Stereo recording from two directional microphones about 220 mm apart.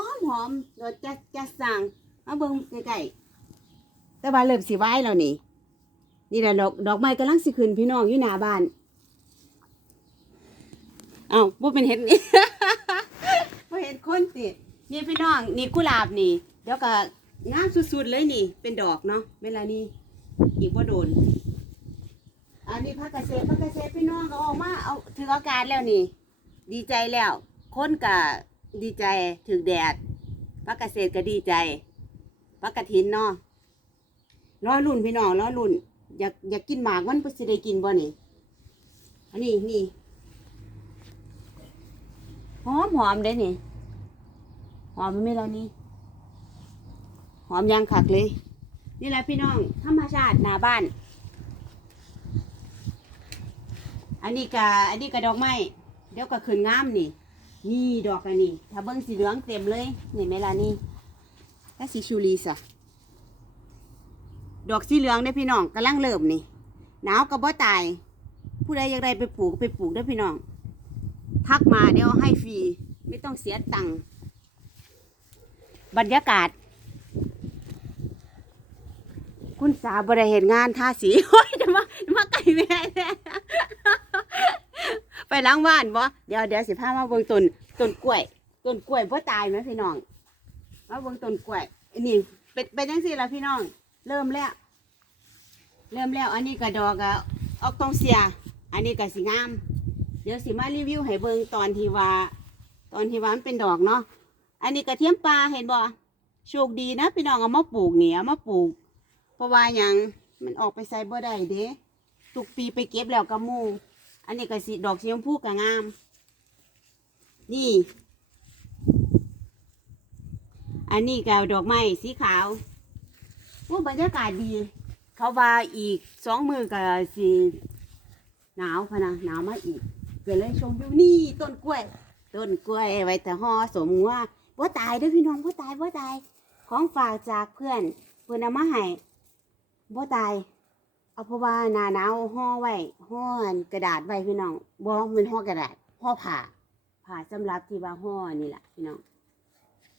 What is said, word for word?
หอมหอมรสจัดจัดสั่งมาเบิ่งใกล้ๆแต่ว่าเริ่มสิไว้แล้วนี่นี่แหละดอกดอกไม้กำลังสิขึ้นพี่น้องอยู่หน้าบ้านอ้าวบ่เป็นเห็ดนี่ บ่เห็นคนตินี่พี่น้องนี่กุหลาบนี่เดี๋ยวก็งามสุดๆเลยนี่เป็นดอกเนาะเวลานี้อีกบ่โดนอันนี้ผักกระเฉดผักกระเฉดพี่น้องก็ออกมาเอาถึงอากาศแล้วนี่ดีใจแล้วคนก็ดีใจถึงแดดผักกระเฉดก็ดีใจผักกระถินเนาะรอรุ่นพี่น้องรอรุ่นอยากอยากกินหมากมันสิได้กินบ่นี่อันนี้นี่หอมหอมได้นี่หอมไม่แล้วนี่หอมยางขักเลยนี่แหละพี่น้องธรรมชาติหน้าบ้านอันนี้กะอันนี้กะดอกไม้เดี๋ยวก็ขึ้นงามนี่นี่ดอกอันนี้ถ้าเบิ้งสีเหลืองเต็มเลยนี่เมลานี่ถ้าสีชูรีสะดอกสีเหลืองได้พี่น้องกำลังเริ่มนี่หนาวก็บ่ตายผู้ใดอยากได้ไปปลูกไปปลูกได้พี่น้องทักมาเดี๋ยวให้ฟรีไม่ต้องเสียตังค์บรรยากาศคุณสาบริเห็นงานทาสีโอ้ยจะมามาไก่แม่ไปล้างบ้านบ่เดี๋ยวเดี๋ยวสิพามาเบิ่งต้นต้นกล้วยต้นกล้วยบ่ตายไหมพี่น้องมาเบิ่งต้นกล้วยนี่เป็นเป็นจังซี่ล่ะพี่น้องเริ่มแล้วเริ่มแล้วอันนี้ก็ดอกอ่ะออกตองเสียอันนี้ก็สีงามเดี๋ยวสิมารีวิวให้เบิ่งตอนที่ว่าตอนที่ว่ามันเป็นดอกเนาะอันนี้กระเทียมปลาเห็นบ่โชคดีนะพี่น้องเอามาปลูกเนี่ยเอามาปลูกเพราะว่าอย่างมันออกไปใส่บ่ได้เด้ทุกปีไปเก็บแล้วกระมูอันนี้ก็สีดอกสีชมพูก็งามนี่อันนี้ก็ดอกไม้สีขาวโอ้บรรยากาศดีเขาว่าอีกสองมือก็สีหนาวพะนะหนาวมาอีกเกิดเลยชมวิวนี่ต้นกล้วยต้นกล้วยไว้แต่ห่อสมว่าว่าตายด้วยพี่น้องว่าตายว่าตายของฝากจากเพื่อนเพื่อนเอามาให้ว่าตายเอาเพราะว่าหนาหนาวห่อไว้ห่อกระดาษไว้พี่น้องบ่มันห่อกระดาษห่อผ้าผ้าสำหรับที่ว่าห่อนี่แหละพี่น้อง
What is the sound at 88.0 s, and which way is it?
A woman's voice, 20° left (ahead or behind).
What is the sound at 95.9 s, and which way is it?
A woman's voice, 20° left (ahead or behind).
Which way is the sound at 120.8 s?
25° left (ahead or behind).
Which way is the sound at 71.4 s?
10° right (ahead or behind).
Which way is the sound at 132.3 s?
15° left (ahead or behind).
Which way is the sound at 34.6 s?
20° left (ahead or behind).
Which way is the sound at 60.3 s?
20° right (ahead or behind).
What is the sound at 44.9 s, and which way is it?
A woman's voice, 5° left (ahead or behind).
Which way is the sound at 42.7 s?
5° left (ahead or behind).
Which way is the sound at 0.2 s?
Centre (ahead or behind).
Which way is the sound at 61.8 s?
20° right (ahead or behind).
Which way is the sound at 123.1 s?
15° left (ahead or behind).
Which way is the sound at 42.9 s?
Centre (ahead or behind).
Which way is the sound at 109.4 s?
40° left (ahead or behind).